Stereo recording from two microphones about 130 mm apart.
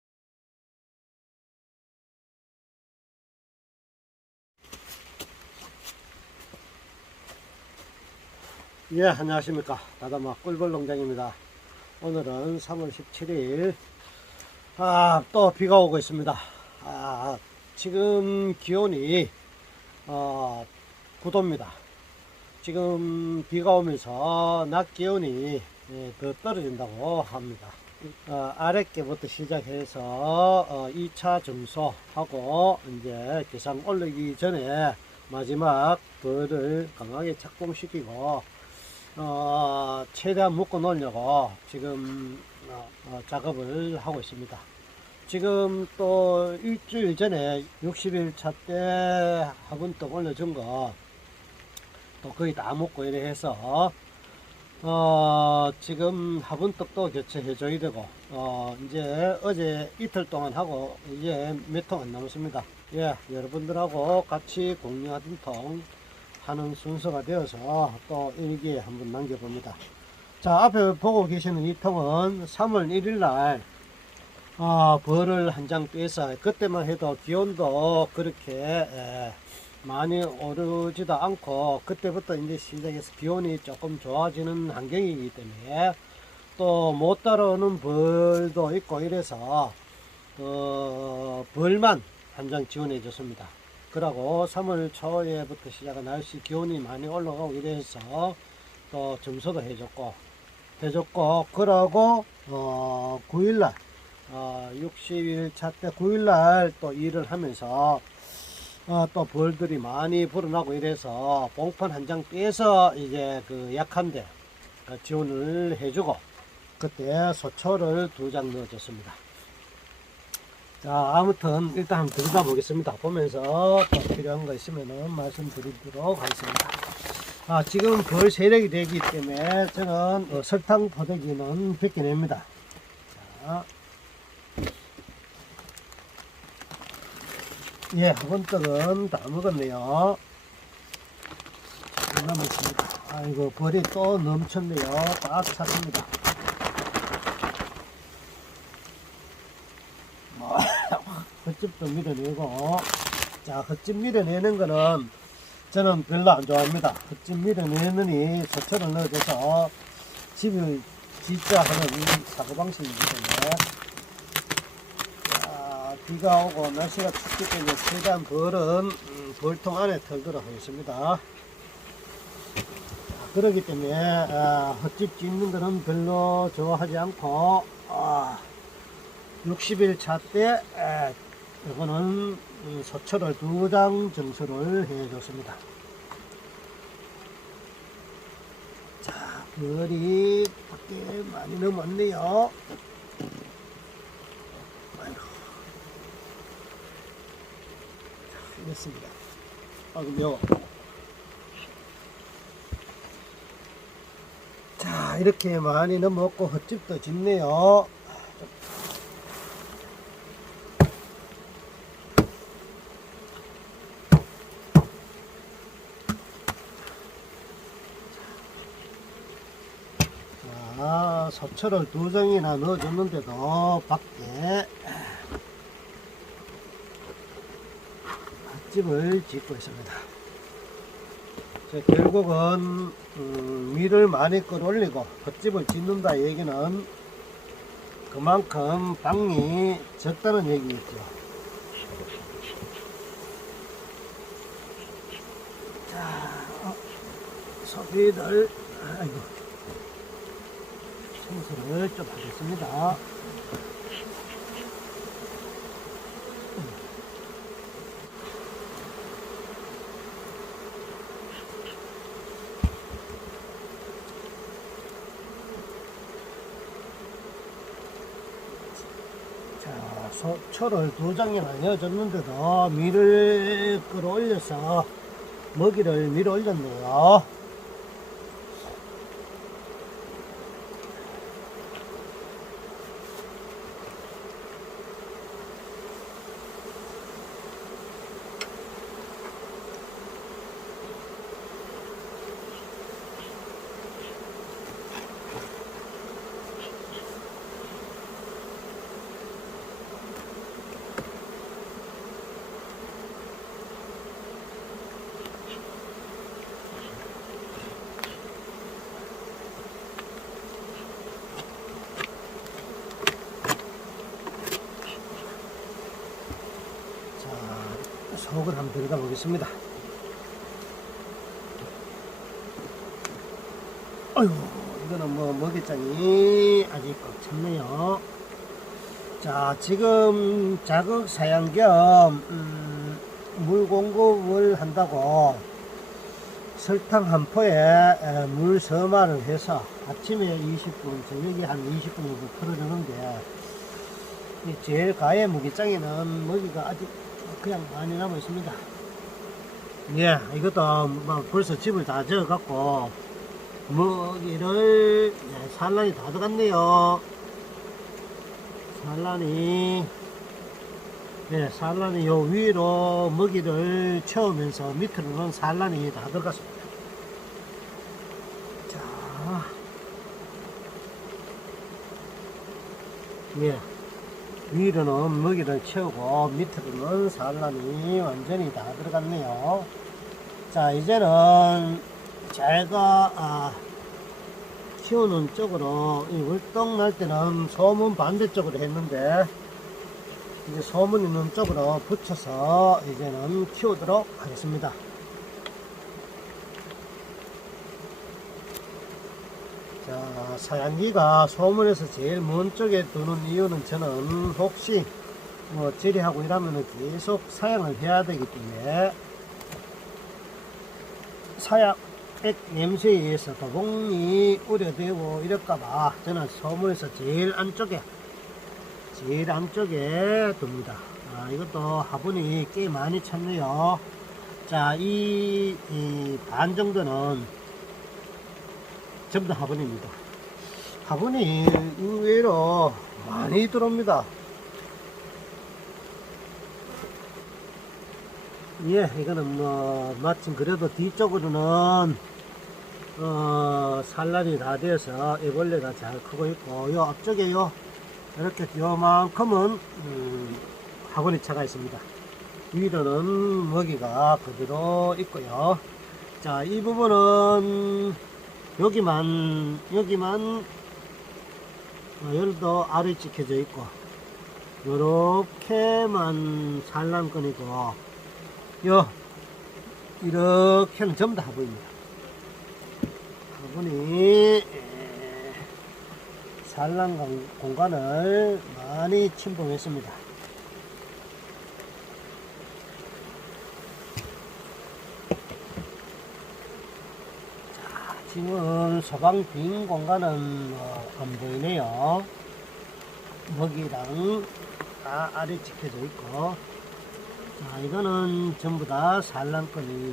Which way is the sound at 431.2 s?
35° left (ahead or behind).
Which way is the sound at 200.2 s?
50° left (ahead or behind).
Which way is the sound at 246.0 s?
20° left (ahead or behind).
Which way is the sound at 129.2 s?
25° left (ahead or behind).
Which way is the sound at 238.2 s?
5° left (ahead or behind).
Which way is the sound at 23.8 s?
15° left (ahead or behind).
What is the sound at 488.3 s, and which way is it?
Speech, 15° left (ahead or behind).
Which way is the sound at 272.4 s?
15° left (ahead or behind).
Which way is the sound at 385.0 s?
25° left (ahead or behind).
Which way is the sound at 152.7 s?
5° right (ahead or behind).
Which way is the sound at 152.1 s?
15° left (ahead or behind).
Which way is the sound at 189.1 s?
20° left (ahead or behind).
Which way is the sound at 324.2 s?
15° left (ahead or behind).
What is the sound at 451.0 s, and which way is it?
Speech, 25° left (ahead or behind).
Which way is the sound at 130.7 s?
30° left (ahead or behind).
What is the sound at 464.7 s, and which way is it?
Speech, 10° left (ahead or behind).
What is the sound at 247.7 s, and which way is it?
Speech, 20° left (ahead or behind).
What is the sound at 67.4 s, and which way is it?
Speech, 35° left (ahead or behind).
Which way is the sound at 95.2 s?
15° left (ahead or behind).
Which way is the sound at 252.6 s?
15° left (ahead or behind).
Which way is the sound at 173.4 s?
40° left (ahead or behind).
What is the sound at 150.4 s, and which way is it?
Cough, 30° left (ahead or behind).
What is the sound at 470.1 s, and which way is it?
Speech, 25° left (ahead or behind).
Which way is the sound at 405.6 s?
15° left (ahead or behind).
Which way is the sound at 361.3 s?
10° left (ahead or behind).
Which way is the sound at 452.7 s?
15° left (ahead or behind).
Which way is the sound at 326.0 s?
15° left (ahead or behind).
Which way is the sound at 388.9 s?
15° left (ahead or behind).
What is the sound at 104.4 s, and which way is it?
Speech, 10° left (ahead or behind).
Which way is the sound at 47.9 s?
15° left (ahead or behind).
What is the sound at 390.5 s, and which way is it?
Speech, 20° left (ahead or behind).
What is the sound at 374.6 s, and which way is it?
Speech, 10° left (ahead or behind).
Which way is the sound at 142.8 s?
25° left (ahead or behind).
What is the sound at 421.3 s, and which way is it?
Speech, 10° left (ahead or behind).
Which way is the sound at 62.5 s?
10° left (ahead or behind).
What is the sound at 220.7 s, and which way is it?
Speech, 35° left (ahead or behind).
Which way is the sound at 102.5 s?
35° left (ahead or behind).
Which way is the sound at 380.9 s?
15° left (ahead or behind).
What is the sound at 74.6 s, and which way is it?
Speech, 15° left (ahead or behind).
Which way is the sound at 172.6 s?
60° left (ahead or behind).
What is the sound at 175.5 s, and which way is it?
Speech, 20° left (ahead or behind).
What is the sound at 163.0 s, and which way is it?
Speech, 10° right (ahead or behind).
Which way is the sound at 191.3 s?
25° left (ahead or behind).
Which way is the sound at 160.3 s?
25° left (ahead or behind).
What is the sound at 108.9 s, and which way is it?
Speech, 30° left (ahead or behind).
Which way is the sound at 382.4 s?
15° left (ahead or behind).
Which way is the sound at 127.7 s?
5° left (ahead or behind).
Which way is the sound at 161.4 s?
5° right (ahead or behind).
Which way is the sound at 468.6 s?
15° left (ahead or behind).